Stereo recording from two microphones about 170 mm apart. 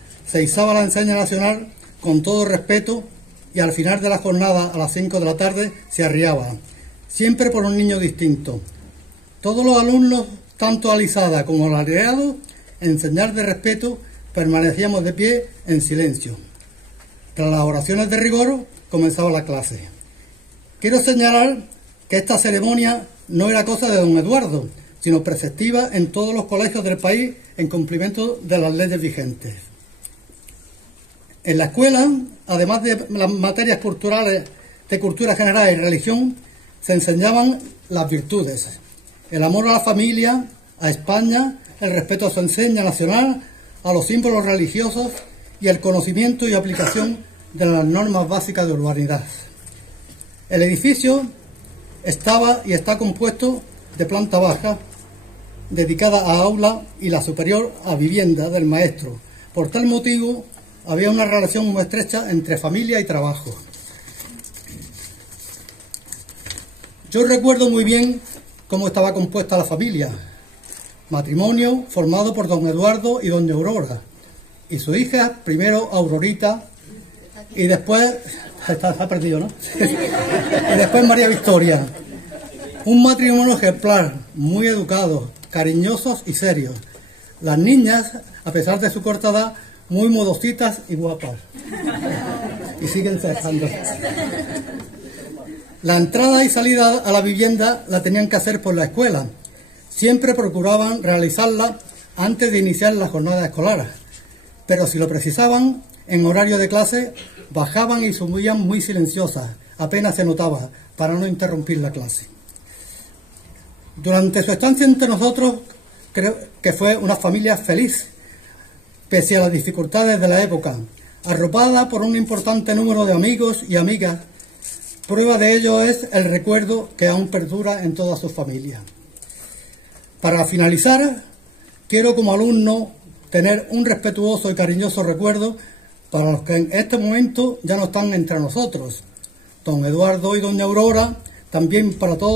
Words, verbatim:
Se izaba la enseña nacional con todo respeto y al final de la jornada, a las cinco de la tarde, se arriaba, siempre por un niño distinto. Todos los alumnos, tanto alisada como los aliados, en señal de respeto, permanecíamos de pie en silencio. Tras las oraciones de rigor, comenzaba la clase. Quiero señalar que esta ceremonia no era cosa de don Eduardo, sino preceptiva en todos los colegios del país en cumplimiento de las leyes vigentes. En la escuela, además de las materias culturales de cultura general y religión, se enseñaban las virtudes, el amor a la familia, a España, el respeto a su enseña nacional, a los símbolos religiosos y el conocimiento y aplicación de las normas básicas de urbanidad. El edificio estaba y está compuesto de planta baja, dedicada a aula, y la superior a vivienda del maestro. Por tal motivo, había una relación muy estrecha entre familia y trabajo. Yo recuerdo muy bien cómo estaba compuesta la familia. Matrimonio formado por don Eduardo y doña Aurora, y su hija, primero Aurorita, y después, está, está perdido, ¿no? y después María Victoria. Un matrimonio ejemplar, muy educados, cariñosos y serios. Las niñas, a pesar de su corta edad, muy modositas y guapas. Y siguen cesando. La entrada y salida a la vivienda la tenían que hacer por la escuela. Siempre procuraban realizarla antes de iniciar la jornada escolar. Pero si lo precisaban, en horario de clase, bajaban y subían muy silenciosas, apenas se notaba, para no interrumpir la clase. Durante su estancia entre nosotros, creo que fue una familia feliz, pese a las dificultades de la época, arropada por un importante número de amigos y amigas. Prueba de ello es el recuerdo que aún perdura en toda su familia. Para finalizar, quiero como alumno tener un respetuoso y cariñoso recuerdo para los que en este momento ya no están entre nosotros, don Eduardo y doña Aurora, también para todos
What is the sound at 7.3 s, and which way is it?
Speech, 35° right (ahead or behind).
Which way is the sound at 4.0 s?
35° right (ahead or behind).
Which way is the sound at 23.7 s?
40° right (ahead or behind).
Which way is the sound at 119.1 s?
30° right (ahead or behind).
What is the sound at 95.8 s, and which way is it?
Speech, 35° right (ahead or behind).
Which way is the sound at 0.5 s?
35° right (ahead or behind).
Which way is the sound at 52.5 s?
35° right (ahead or behind).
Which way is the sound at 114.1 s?
30° right (ahead or behind).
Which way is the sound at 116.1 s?
35° right (ahead or behind).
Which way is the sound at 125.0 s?
35° right (ahead or behind).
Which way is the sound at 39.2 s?
35° right (ahead or behind).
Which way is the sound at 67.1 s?
35° right (ahead or behind).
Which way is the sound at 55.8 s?
35° right (ahead or behind).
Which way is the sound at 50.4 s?
35° right (ahead or behind).